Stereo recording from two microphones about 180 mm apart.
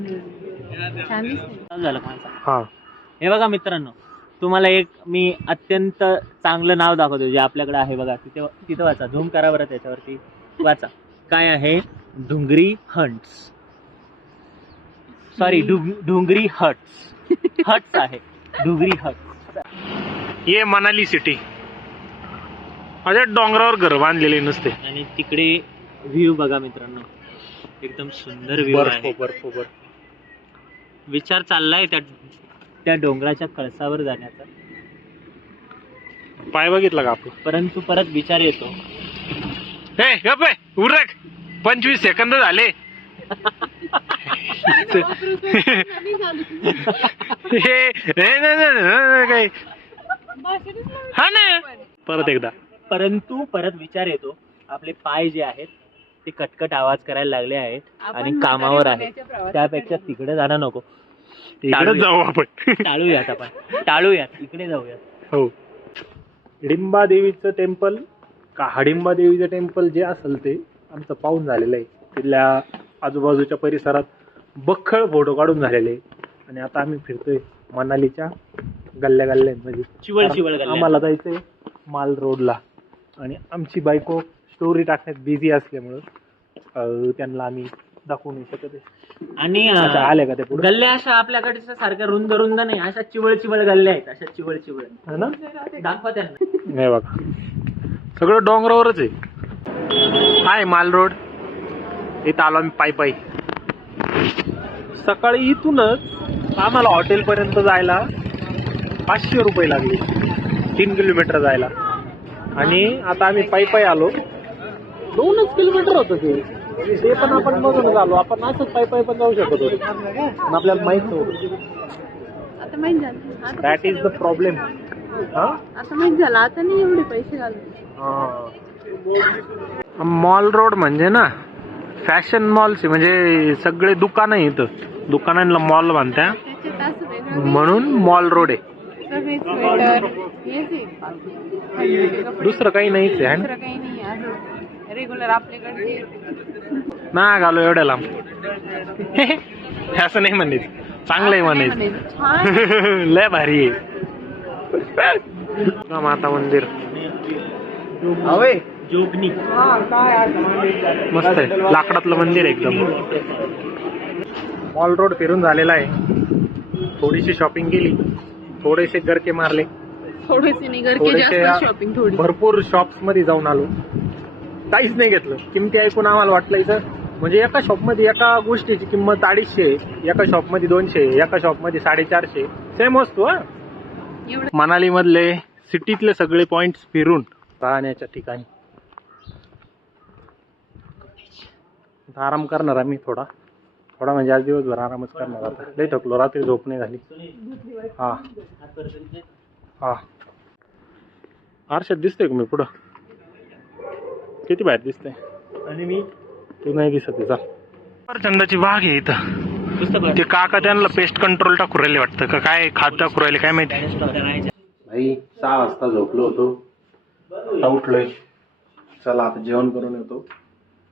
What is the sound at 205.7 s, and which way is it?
Speech, 20° right (ahead or behind).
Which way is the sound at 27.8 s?
30° right (ahead or behind).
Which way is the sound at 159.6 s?
30° left (ahead or behind).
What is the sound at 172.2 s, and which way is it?
Speech, 10° right (ahead or behind).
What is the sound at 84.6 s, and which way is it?
A man's voice, 10° right (ahead or behind).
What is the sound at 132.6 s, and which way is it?
A man's voice, 15° right (ahead or behind).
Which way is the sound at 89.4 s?
45° right (ahead or behind).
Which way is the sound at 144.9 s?
10° right (ahead or behind).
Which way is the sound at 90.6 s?
30° right (ahead or behind).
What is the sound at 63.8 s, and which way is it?
Speech, 5° right (ahead or behind).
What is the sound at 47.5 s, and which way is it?
Speech, 5° right (ahead or behind).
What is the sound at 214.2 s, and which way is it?
A man's voice, 50° right (ahead or behind).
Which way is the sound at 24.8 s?
55° right (ahead or behind).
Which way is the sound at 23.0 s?
5° right (ahead or behind).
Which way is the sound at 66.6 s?
15° right (ahead or behind).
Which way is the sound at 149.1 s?
5° right (ahead or behind).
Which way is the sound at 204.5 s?
5° right (ahead or behind).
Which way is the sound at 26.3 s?
15° right (ahead or behind).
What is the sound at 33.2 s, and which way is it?
Speech, 30° right (ahead or behind).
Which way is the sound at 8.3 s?
60° right (ahead or behind).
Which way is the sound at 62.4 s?
15° right (ahead or behind).